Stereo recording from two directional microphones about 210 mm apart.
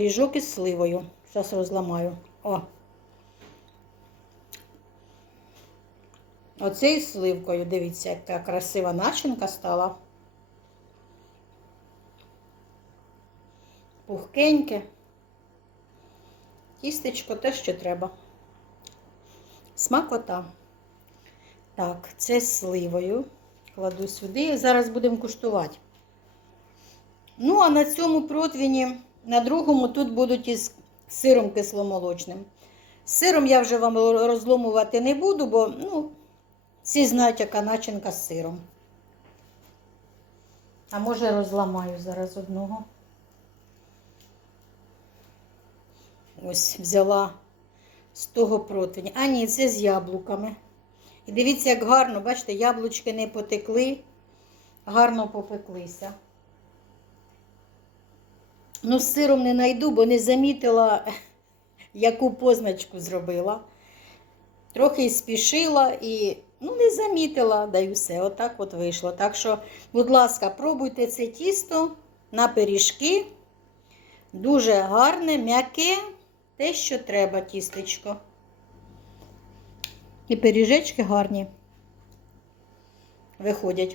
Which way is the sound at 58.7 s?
25° left (ahead or behind).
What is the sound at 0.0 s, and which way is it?
Speech, 35° left (ahead or behind).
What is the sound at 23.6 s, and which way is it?
A woman's voice, 25° left (ahead or behind).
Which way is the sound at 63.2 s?
40° left (ahead or behind).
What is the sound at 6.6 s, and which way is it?
Speech, 40° left (ahead or behind).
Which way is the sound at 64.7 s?
40° left (ahead or behind).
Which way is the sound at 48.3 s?
40° left (ahead or behind).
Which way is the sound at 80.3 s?
40° left (ahead or behind).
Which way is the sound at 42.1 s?
15° left (ahead or behind).